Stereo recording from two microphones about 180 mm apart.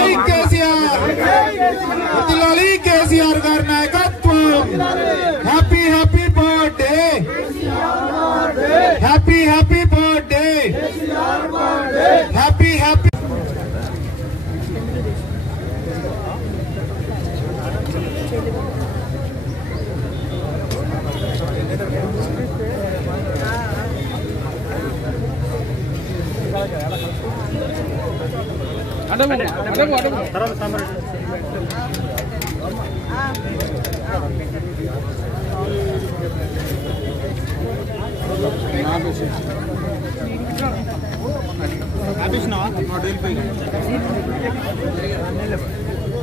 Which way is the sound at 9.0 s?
55° left (ahead or behind).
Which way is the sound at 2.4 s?
50° left (ahead or behind).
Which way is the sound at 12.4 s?
50° left (ahead or behind).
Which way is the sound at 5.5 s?
50° left (ahead or behind).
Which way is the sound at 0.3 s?
50° left (ahead or behind).